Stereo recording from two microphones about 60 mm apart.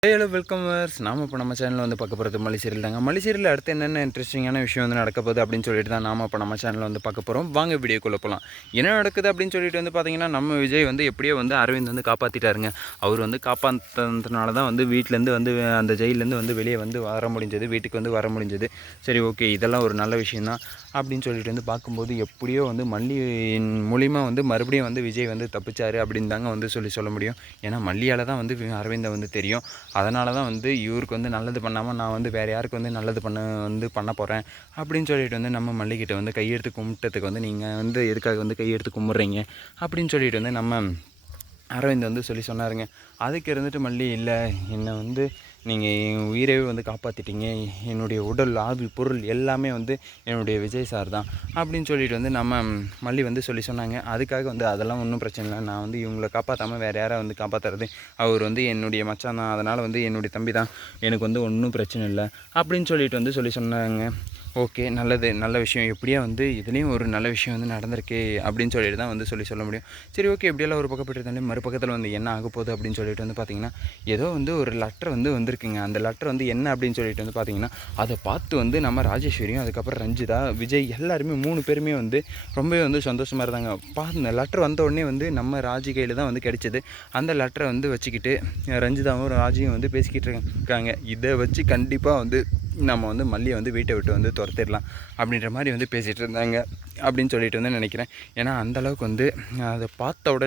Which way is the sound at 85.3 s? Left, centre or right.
Centre.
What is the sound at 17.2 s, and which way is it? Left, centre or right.
Speech, left.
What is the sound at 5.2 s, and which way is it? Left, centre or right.
Speech, left.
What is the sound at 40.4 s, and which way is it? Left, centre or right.
Speech, left.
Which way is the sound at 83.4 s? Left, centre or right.
Left.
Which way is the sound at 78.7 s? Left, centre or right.
Left.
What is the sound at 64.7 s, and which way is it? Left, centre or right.
Speech, left.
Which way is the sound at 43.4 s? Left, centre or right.
Left.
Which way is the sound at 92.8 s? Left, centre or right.
Left.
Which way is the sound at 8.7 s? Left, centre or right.
Left.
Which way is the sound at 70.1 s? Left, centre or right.
Centre.